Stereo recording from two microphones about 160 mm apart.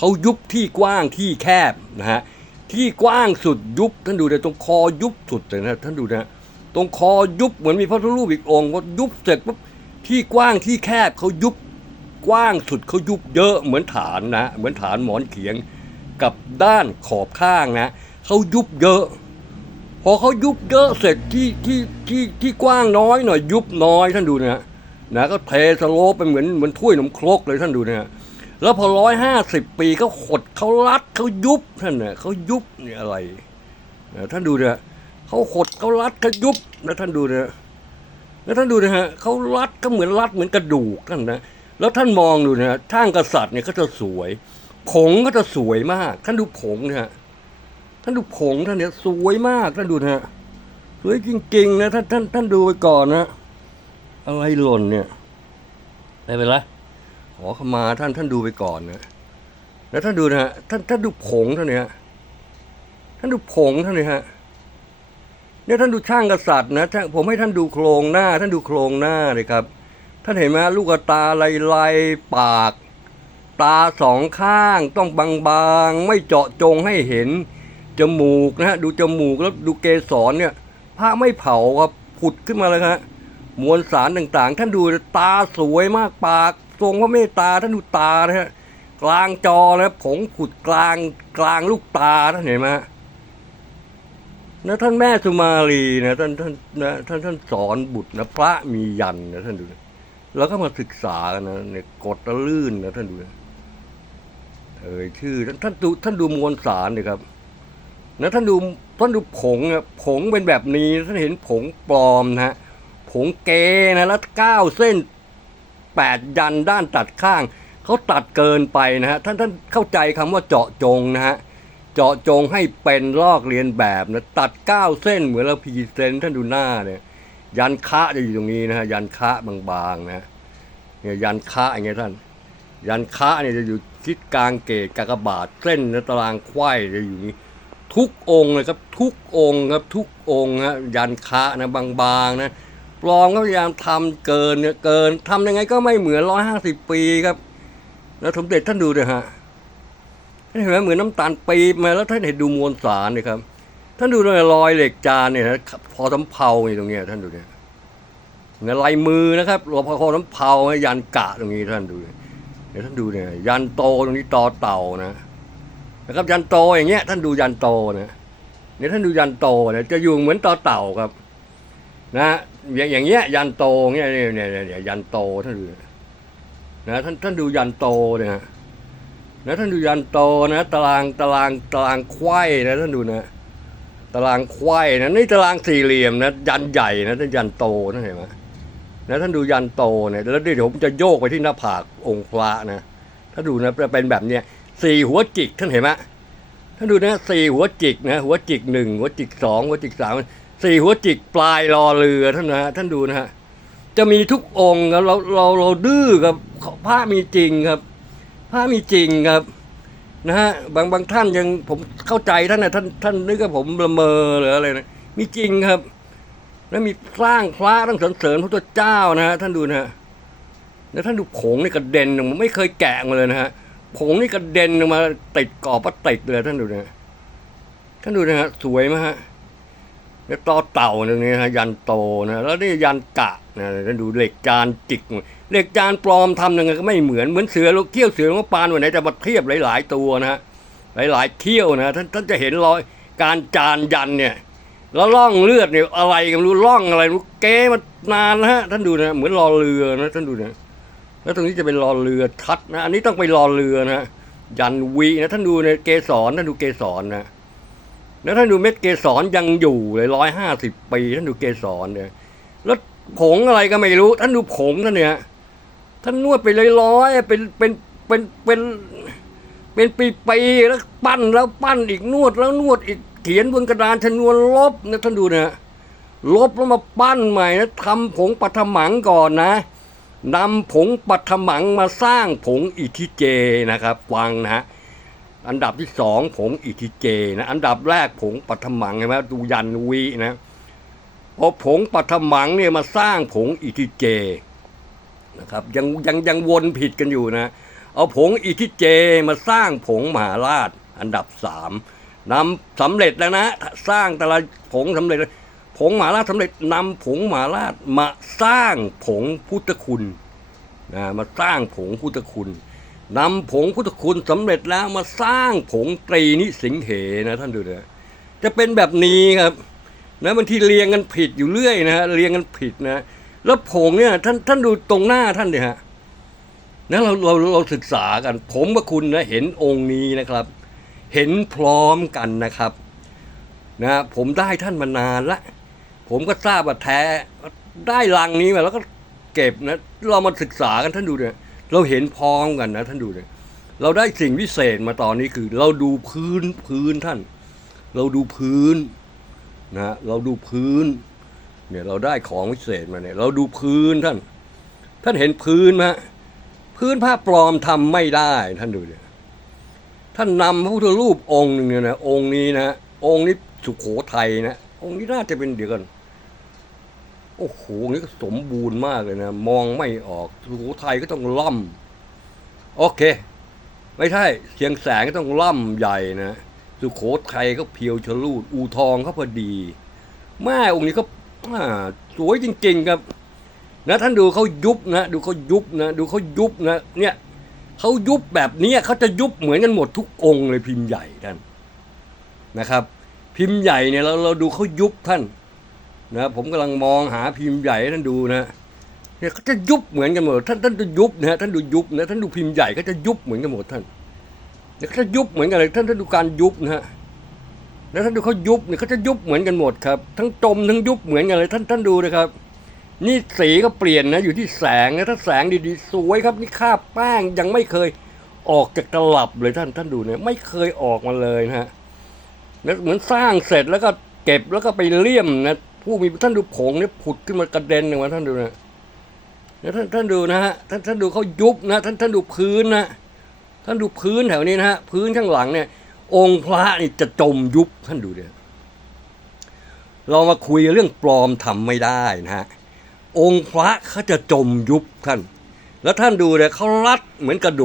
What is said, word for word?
เขายุบที่กว้างที่แคบนะฮะที่กว้างสุดยุบท่านดูเลยตรงคอยุบสุดเลยนะท่านดูนะตรงคอยุบเหมือนมีพระพุทธรูปอีกองค์ก็ยุบเสร็จปุ๊บที่กว้างที่แคบเขายุบกว้างสุดเขายุบเยอะเหมือนฐานนะเหมือนฐานหมอนเขียงกับด้านขอบข้างนะเขายุบเยอะพอเขายุบเยอะเสร็จที่ที่ที่ที่กว้างน้อยหน่อยยุบน้อยท่านดูนะนะก็เทสโลปไปเหมือนเหมือนถ้วยนมครกเลยท่านดูนะแล้วพอร้อยห้าสิบปีเขาขดเขารัดเขายุบท่านเนี่ยเขายุบนี่อะไรนะท่านดูนะเขาขดเขารัดเขายุบนะท่านดูนะแล้วท่านดูนะฮะเขารัดก็เหมือนรัดเหมือนกระดูกท่านนะแล้วท่านมองดูนะช่างกษัตริย์เนี่ยก็จะสวยผงก็จะสวยมากท่านดูผงนะฮะท่านดูผงท่านเนี่ยสวยมากท่านดูนะฮะสวยจริงๆนะท่านท่านท่านดูไปก่อนนะอะไรหล่นเนี่ยอะไรไปละขอเข้ามาท่านท่านดูไปก่อนนะแล้วท่านดูนะฮะท่านท่านดูผงท่านเนี่ยท่านดูผงท่านเนี่ยฮะเนี่ยท่านดูช่างกษัตริย์นะผมให้ท่านดูโครงหน้าท่านดูโครงหน้าเลยครับท่านเห็นไหมลูกตาลายๆปากตาสองข้างต้องบางๆไม่เจาะจงให้เห็นจมูกนะฮะดูจมูกแล้วดูเกสรเนี่ยผ้าไม่เผาครับผุดขึ้นมาเลยครับมวลสารต่างๆท่านดูตาสวยมากปากทรงพระเมตตาท่านดูตานะฮะกลางจอนะผงผุดกลางกลางลูกตาท่านเห็นไหมนะท่านแม่สุมาลีนะท่านท่านนะท่านท่านสอนบุตรนะพระมียันนะท่านดูแล้วก็มาศึกษากันนะเนี่ยกดตะลื่นนะท่านดูเอ่ยชื่อท่านท่านดูท่านดูมวลสารเลยครับนะท่านดูท่านดูผงอะผงเป็นแบบนี้ท่านเห็นผงปลอมนะฮะผงเกนะแล้วเก้าเส้นแปดยันด้านตัดข้างเขาตัดเกินไปนะฮะท่านท่านเข้าใจคำว่าเจาะจงนะฮะเจาะจงให้เป็นลอกเรียนแบบนะตัดเก้าเส้นเหมือนเราพรีเซนต์ท่านดูหน้าเนี่ยยันคะจะอยู่ตรงนี้นะฮะยันคะบางๆนะเนี่ยยันคะอย่างเงี้ยท่านยันคะเนี่ยจะอยู่ทิศกลางเกศกากบาทเส้นนะตารางไขว้จะอยู่นี้ทุกองค์เลยครับทุกองค์ครับทุกองค์ฮะยันคะนะบางๆนะปลอมก็พยายามทำเกินเนี่ยเกินทำยังไงก็ไม่เหมือนร้อยห้าสิบปีครับแล้วสมเด็จท่านดูเลยฮะเห็นไหมเหมือนน้ำตาลปี๊บมาแล้วท่านเห็นดูมวลสารเลยครับท่านดูเลยรอยเหล็กจานเนี่ยนะพอสำเภาอยู่ตรงนี้ท่านดูเนี่ยเนี่ยลายมือนะครับรอพอสำเภายันกะตรงนี้ท่านดูเดี๋ยวท่านดูเนี่ยยันโตตรงนี้ตอเต่านะนะครับยันโตอย่างเงี้ยท่านดูยันโตนะเนี่ยท่านดูยันโตเนี่ยจะอยู่เหมือนตอเต่าครับนะอย่างเงี้ยยันโตเงี้ยเนี่ยเนี่ยยันโตท่านดูนะท่านท่านดูยันโตเนี่ยนะท่านดูยันโตนะตารางตารางตารางไขว้นะท่านดูนะตารางไขว้นะนี่ตารางสี่เหลี่ยมนะยันใหญ่นะท่านยันโตท่านเห็นไหมนะท่านดูยันโตเนี่ยแล้วเดี๋ยวผมจะโยกไปที่หน้าผากองค์พระนะถ้าดูนะเป็นแบบเนี้ยสี่หัวจิกท่านเห็นไหมท่านดูนะสี่หัวจิกนะหัวจิกหนึ่งหัวจิกสองหัวจิกสามสี่หัวจิกปลายรอเรือท่านนะท่านดูนะฮะจะมีทุกองค์ครับเราเราเราดื้อครับพระมีจริงครับพระมีจริงครับนะฮะบางบางท่านยังผมเข้าใจท่านนะท่านท่านนึกว่าผมละเมอหรืออะไรนะมีจริงครับแล้วมีสร้างพระตั้งสรรเสริญพระเจ้านะฮะท่านดูนะฮะแล้วท่านดูผงนี่กระเด็นออกมาไม่เคยแกะมาเลยนะฮะผงนี่กระเด็นออกมาติดกรอบพลาสติกเลยท่านดูนะท่านดูนะฮะสวยไหมฮะ แล้วต่อเต่าตรงนี้ฮะยันโตนะแล้วนี่ยันกะนะก็ดูเหล็กจานจิกเหล็กจานปลอมทำยังไงก็ไม่เหมือนเหมือนเสือลูกเขี้ยวเสือลูกปานวันไหนจะมาเทียบหลายๆตัวนะฮะหลายๆเขี้ยวนะท่านท่านจะเห็นรอยการจานยันเนี่ยแล้วล่องเลือดเนี่ยอะไรกันรู้ล่องอะไรรู้เก้มันนานนะฮะท่านดูนะเหมือนรอเรือนะท่านดูนะแล้วตรงนี้จะเป็นรอเรือทัดนะอันนี้ต้องไปรอเรือนะยันวีนะท่านดูในเกสรท่านดูเกสรนะแล้วท่านดูเม็ดเกสรยังอยู่เลยร้อยห้าสิบปีท่านดูเกสรเนี่ยแล้วผงอะไรก็ไม่รู้ท่านดูผงท่านเนี่ยท่านนวดไปเลยร้อยเป็นเป็นเป็นเป็นเป็นปีๆแล้วปั้นแล้วปั้นอีกนวดแล้วนวดอีกเขียนบนกระดานชนวนลบนะท่านดูนะลบแล้วมาปั้นใหม่นะทำผงปัทมังก่อนนะนำผงปัทมังมาสร้างผงอิทิเจนะครับฟังนะฮะอันดับที่สองผงอิทิเจนะอันดับแรกผงปัทมังใช่ไหมดูยันวีนะพอผงปัทมังเนี่ยมาสร้างผงอิทิเจนะครับยังยังยังวนผิดกันอยู่นะเอาผงอิทิเจมาสร้างผงมหาราชอันดับสามนำสำเร็จแล้วนะสร้างแต่ละผงสำเร็จผงมหาราชสำเร็จนำผงมหาราชมาสร้างผงพุทธคุณนะมาสร้างผงพุทธคุณนำผงพุทธคุณสำเร็จแล้วมาสร้างผงตรีนิสิงเหนะท่านดูนะจะเป็นแบบนี้ครับนะบางทีเรียงกันผิดอยู่เรื่อยนะฮะเรียงกันผิดนะแล้วผงเนี่ยท่านท่านดูตรงหน้าท่านดิฮะนะเราเราเราศึกษากันผมกับคุณนะเห็นองค์นี้นะครับเห็นพร้อมกันนะครับนะผมได้ท่านมานานละผมก็ทราบว่าแท้ได้ลังนี้มาแล้วก็เก็บนะเรามาศึกษากันท่านดูเนี่ยเราเห็นพร้อมกันนะท่านดูเนี่ยเราได้สิ่งวิเศษมาตอนนี้คือเราดูพื้นพื้นท่านเราดูพื้นนะเราดูพื้นเนี่ยเราได้ของวิเศษมาเนี่ยเราดูพื้นท่านท่านเห็นพื้นไหมพื้นผ้าปลอมทำไม่ได้ท่านดูเนี่ยท่านนำพระพุทธรูปองค์หนึ่งเนี่ยนะองค์นี้นะองค์นี้สุโขทัยนะองค์นี้น่าจะเป็นเดี๋ยวกันโอ้โหนี่ก็สมบูรณ์มากเลยนะมองไม่ออกสุโขทัยก็ต้องล่ำโอเคไม่ใช่เชียงแสนก็ต้องล่ำใหญ่นะสุโขทัยก็เพียวชลูดอูทองเขาพอดีแม่องค์นี้เขาสวยจริงๆครับนะท่านดูเขายุบนะดูเขายุบนะดูเขายุบนะเนี่ยเขายุบแบบนี้เขาจะยุบเหมือนกันหมดทุกองค์เลยพิมพ์ใหญ่ท่านนะครับพิมพ์ใหญ่เนี่ยเราเราดูเขายุบท่านนะผมกำลังมองหาพิมพ์ใหญ่ท่านดูนะเนี่ยเขาจะยุบเหมือนกันหมดท่านท่านจะยุบนะท่านดูยุบนะท่านดูพิมพ์ใหญ่ก็จะยุบเหมือนกันหมดท่านเนี่ยเขาจะยุบเหมือนกันเลยท่านท่านดูการยุบนะฮะแล้วท่านดูเขายุบเนี่ยเขาจะยุบเหมือนกันหมดครับทั้งจมทั้งยุบเหมือนกันเลยท่านท่านดูนะครับนี่สีก็เปลี่ยนนะอยู่ที่แสงนะถ้าแสงดีๆสวยครับนี่คราบแป้งยังไม่เคยออกจากตลับเลยท่านท่านดูเนี่ยไม่เคยออกมาเลยนะฮะแล้วเหมือนสร้างเสร็จแล้วก็เก็บแล้วก็ไปเลี่ยมนะผู้มีท่านดูผงเนี่ยผุดขึ้นมากระเด็นออกมาท่านดูนะแล้วท่านท่านดูนะฮะท่านท่านดูเขายุบนะท่านท่านดูพื้นนะท่านดูพื้นแถวนี้นะฮะพื้นข้างหลังเนี่ยองค์พระนี่จะจมยุบท่านดูเนี่ยเรามาคุยเรื่องปลอมทำไม่ได้นะฮะองค์พระเขาจะจมยุบท่านแล้วท่านดูเนี่ยเขารัดเหมือนกระดูก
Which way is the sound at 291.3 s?
Centre (ahead or behind).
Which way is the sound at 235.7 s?
Centre (ahead or behind).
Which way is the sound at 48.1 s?
5° right (ahead or behind).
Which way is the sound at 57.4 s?
5° right (ahead or behind).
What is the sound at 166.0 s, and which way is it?
Speech, centre (ahead or behind).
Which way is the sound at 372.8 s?
Centre (ahead or behind).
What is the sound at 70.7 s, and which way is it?
Speech, 10° right (ahead or behind).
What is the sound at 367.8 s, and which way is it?
Speech, 5° left (ahead or behind).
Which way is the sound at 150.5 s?
5° left (ahead or behind).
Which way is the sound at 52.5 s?
20° right (ahead or behind).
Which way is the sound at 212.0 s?
Centre (ahead or behind).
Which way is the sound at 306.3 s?
5° left (ahead or behind).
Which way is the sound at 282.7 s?
5° left (ahead or behind).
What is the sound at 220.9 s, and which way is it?
Speech, centre (ahead or behind).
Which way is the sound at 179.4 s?
5° right (ahead or behind).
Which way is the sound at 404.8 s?
5° left (ahead or behind).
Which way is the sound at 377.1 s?
Centre (ahead or behind).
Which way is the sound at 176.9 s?
5° right (ahead or behind).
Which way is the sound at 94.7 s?
10° right (ahead or behind).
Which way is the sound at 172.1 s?
10° right (ahead or behind).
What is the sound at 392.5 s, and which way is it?
A man's voice, centre (ahead or behind).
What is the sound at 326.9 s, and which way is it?
Speech, centre (ahead or behind).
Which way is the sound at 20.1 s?
Centre (ahead or behind).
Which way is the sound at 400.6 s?
Centre (ahead or behind).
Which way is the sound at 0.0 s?
Centre (ahead or behind).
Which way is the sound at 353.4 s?
Centre (ahead or behind).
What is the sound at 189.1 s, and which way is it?
Speech, 5° left (ahead or behind).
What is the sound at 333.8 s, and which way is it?
Speech, centre (ahead or behind).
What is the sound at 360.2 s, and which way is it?
Speech, centre (ahead or behind).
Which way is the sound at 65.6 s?
10° right (ahead or behind).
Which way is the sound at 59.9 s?
Centre (ahead or behind).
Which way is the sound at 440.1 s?
10° right (ahead or behind).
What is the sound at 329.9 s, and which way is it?
Speech, 5° right (ahead or behind).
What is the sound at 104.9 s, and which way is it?
A man's voice, 10° right (ahead or behind).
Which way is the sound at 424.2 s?
10° right (ahead or behind).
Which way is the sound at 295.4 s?
15° left (ahead or behind).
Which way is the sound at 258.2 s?
Centre (ahead or behind).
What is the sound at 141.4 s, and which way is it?
Speech, centre (ahead or behind).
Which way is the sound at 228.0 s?
5° left (ahead or behind).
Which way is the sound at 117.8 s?
10° right (ahead or behind).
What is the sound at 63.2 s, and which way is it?
A man's voice, 10° right (ahead or behind).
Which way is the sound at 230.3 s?
Centre (ahead or behind).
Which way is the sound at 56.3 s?
30° right (ahead or behind).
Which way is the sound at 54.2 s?
35° right (ahead or behind).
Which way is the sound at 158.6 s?
Centre (ahead or behind).